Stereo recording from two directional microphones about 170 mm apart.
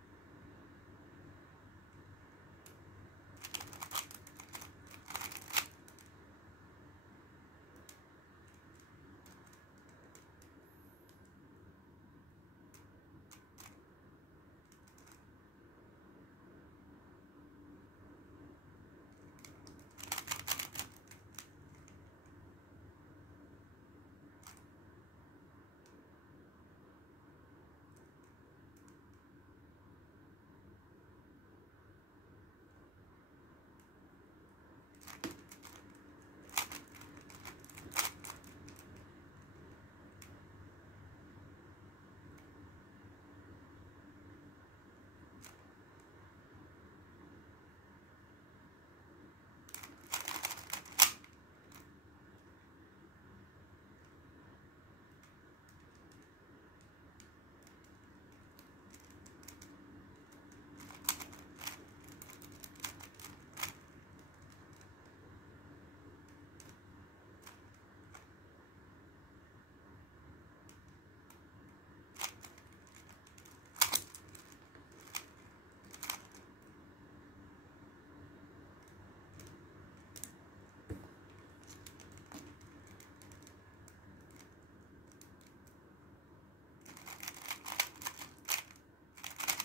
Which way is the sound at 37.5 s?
20° right (ahead or behind).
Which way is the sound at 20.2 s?
25° right (ahead or behind).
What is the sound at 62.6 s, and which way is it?
Typewriter, 20° right (ahead or behind).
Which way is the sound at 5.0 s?
15° right (ahead or behind).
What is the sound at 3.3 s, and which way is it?
Typing, 20° right (ahead or behind).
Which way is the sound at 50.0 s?
20° right (ahead or behind).